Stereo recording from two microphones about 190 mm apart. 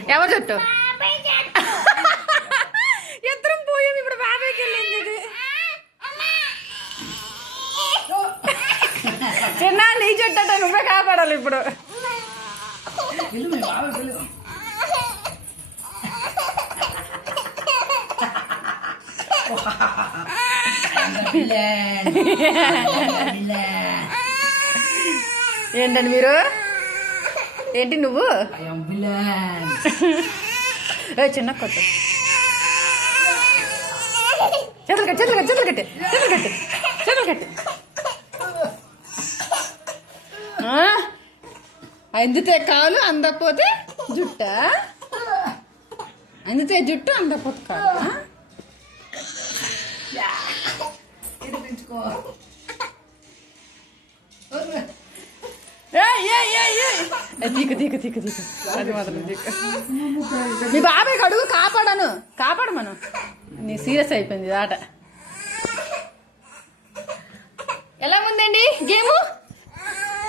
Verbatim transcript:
ఎవరు చుట్టూ ఇద్దరం పోయాం. ఇప్పుడు బాబాయ్కి వెళ్ళింది ఇది. చిన్న నీ చెట్టు నువ్వే కాపాడాలి ఇప్పుడు. ఏంటండి మీరు? ఏంటి నువ్వు? చిన్న కొత్త చేతులు కట్టి చేతులు కట్టి చేతులు కట్టి చేతులు కట్టి చేతులు కట్టి అందితే కాలు అందకపోతే జుట్ట, అందితే జుట్టు అందకపోతే కాలు. తీక తీక తీక తీక అది మాత్రం తీక. మీ బాబాయ్కి అడుగు కాపాడను కాపాడమను. నీ సీరియస్ అయిపోయింది ఆట. ఎలా ఉందండి గేము?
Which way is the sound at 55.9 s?
10° left (ahead or behind).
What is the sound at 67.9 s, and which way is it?
A woman's voice, 35° left (ahead or behind).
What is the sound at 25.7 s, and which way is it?
Speech, 10° left (ahead or behind).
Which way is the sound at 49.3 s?
25° left (ahead or behind).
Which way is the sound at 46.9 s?
30° left (ahead or behind).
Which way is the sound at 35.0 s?
15° left (ahead or behind).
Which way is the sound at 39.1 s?
25° left (ahead or behind).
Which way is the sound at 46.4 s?
30° left (ahead or behind).